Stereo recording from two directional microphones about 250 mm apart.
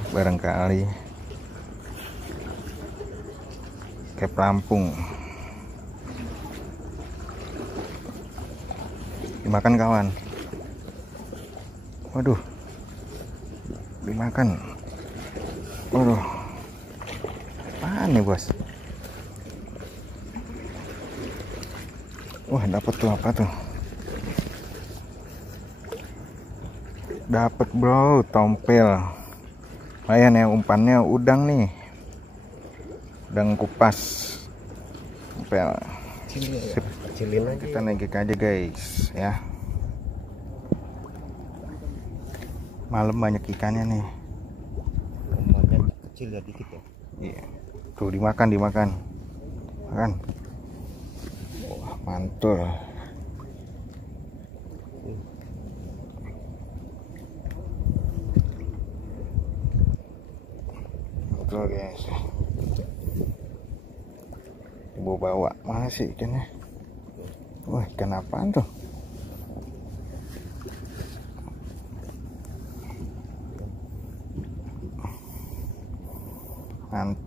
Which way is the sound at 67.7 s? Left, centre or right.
Centre.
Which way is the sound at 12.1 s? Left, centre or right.
Centre.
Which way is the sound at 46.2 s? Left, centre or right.
Right.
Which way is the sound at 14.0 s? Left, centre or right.
Centre.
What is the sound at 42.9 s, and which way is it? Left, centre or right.
Speech, centre.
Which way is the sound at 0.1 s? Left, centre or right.
Centre.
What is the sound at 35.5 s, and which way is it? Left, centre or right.
Speech, centre.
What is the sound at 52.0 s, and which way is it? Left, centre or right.
Speech, centre.